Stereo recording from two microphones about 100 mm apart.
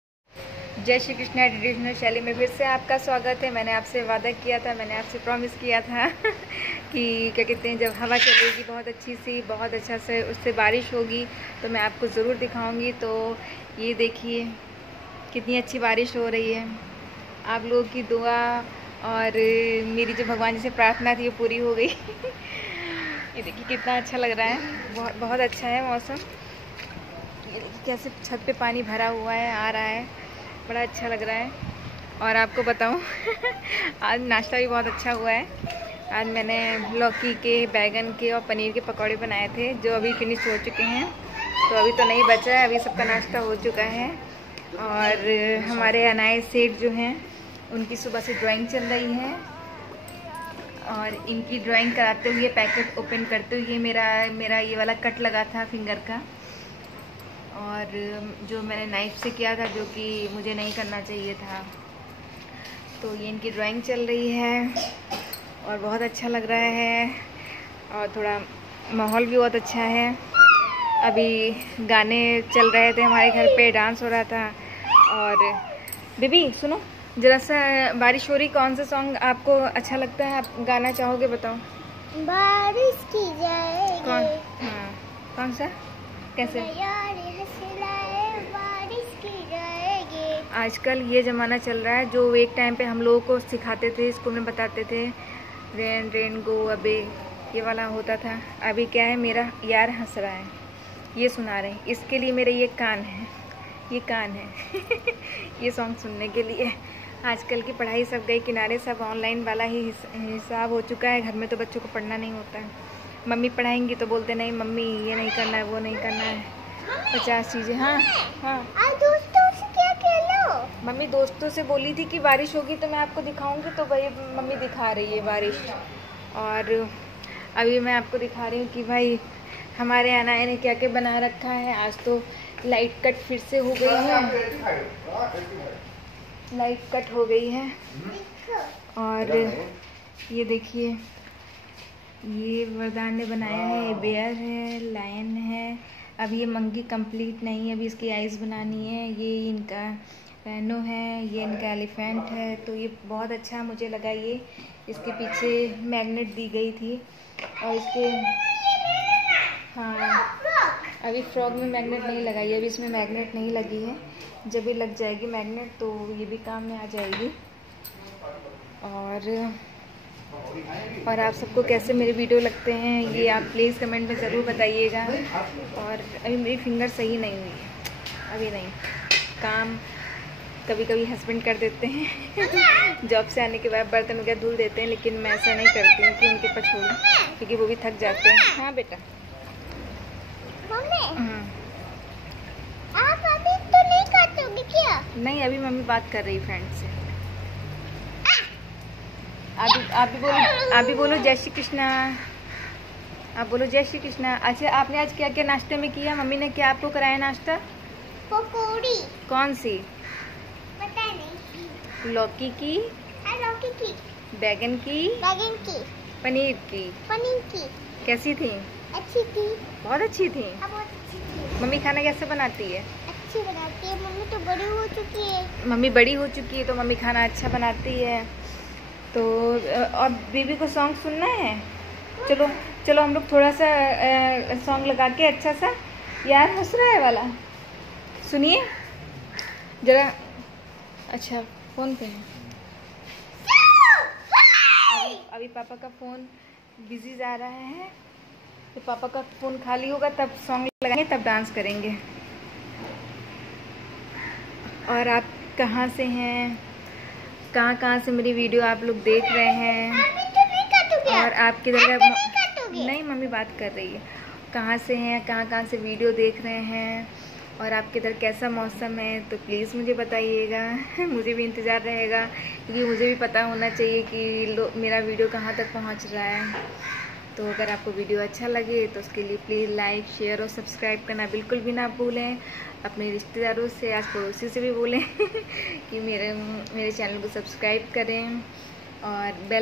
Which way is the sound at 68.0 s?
15° left (ahead or behind).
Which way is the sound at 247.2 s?
20° left (ahead or behind).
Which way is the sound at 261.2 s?
20° left (ahead or behind).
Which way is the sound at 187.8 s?
20° left (ahead or behind).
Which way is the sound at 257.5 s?
15° left (ahead or behind).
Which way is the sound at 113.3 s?
10° left (ahead or behind).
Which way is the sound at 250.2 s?
25° left (ahead or behind).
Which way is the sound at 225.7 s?
5° left (ahead or behind).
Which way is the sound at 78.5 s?
25° left (ahead or behind).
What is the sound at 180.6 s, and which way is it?
A woman's voice, 20° left (ahead or behind).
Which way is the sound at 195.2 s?
15° left (ahead or behind).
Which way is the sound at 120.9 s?
30° left (ahead or behind).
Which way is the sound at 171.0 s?
30° left (ahead or behind).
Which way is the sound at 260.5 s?
Centre (ahead or behind).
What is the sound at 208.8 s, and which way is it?
A woman's voice, 10° left (ahead or behind).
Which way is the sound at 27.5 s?
35° right (ahead or behind).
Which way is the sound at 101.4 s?
15° left (ahead or behind).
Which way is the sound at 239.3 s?
40° left (ahead or behind).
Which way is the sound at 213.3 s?
15° left (ahead or behind).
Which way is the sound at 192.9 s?
35° left (ahead or behind).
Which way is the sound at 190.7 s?
25° left (ahead or behind).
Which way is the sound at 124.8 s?
40° left (ahead or behind).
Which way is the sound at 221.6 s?
15° left (ahead or behind).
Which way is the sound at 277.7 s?
30° left (ahead or behind).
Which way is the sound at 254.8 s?
20° left (ahead or behind).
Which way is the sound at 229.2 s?
30° left (ahead or behind).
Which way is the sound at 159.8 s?
30° left (ahead or behind).